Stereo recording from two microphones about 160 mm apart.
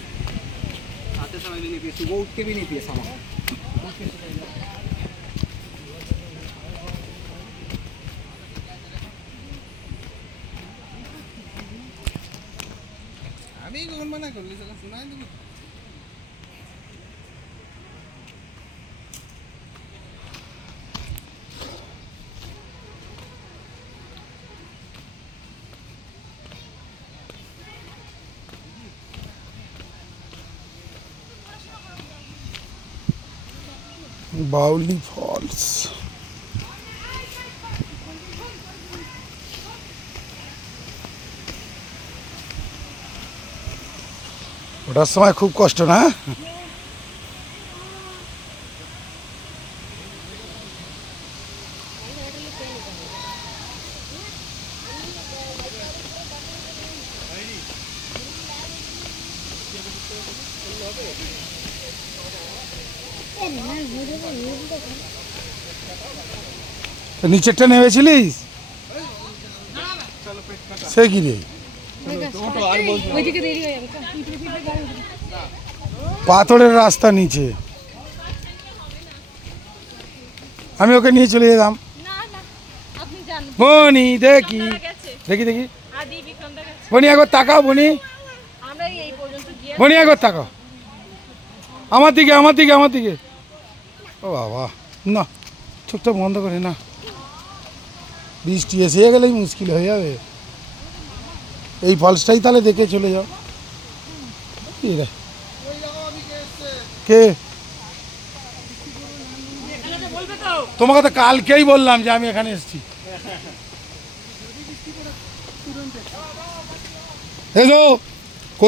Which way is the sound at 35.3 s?
20° right (ahead or behind).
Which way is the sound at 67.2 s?
35° right (ahead or behind).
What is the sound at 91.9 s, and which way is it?
Speech, 10° right (ahead or behind).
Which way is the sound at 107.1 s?
20° right (ahead or behind).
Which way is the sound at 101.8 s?
25° right (ahead or behind).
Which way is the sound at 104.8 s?
35° right (ahead or behind).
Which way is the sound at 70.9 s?
25° right (ahead or behind).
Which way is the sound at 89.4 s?
Centre (ahead or behind).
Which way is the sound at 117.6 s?
60° right (ahead or behind).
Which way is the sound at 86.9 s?
10° right (ahead or behind).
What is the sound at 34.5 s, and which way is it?
Speech, 20° right (ahead or behind).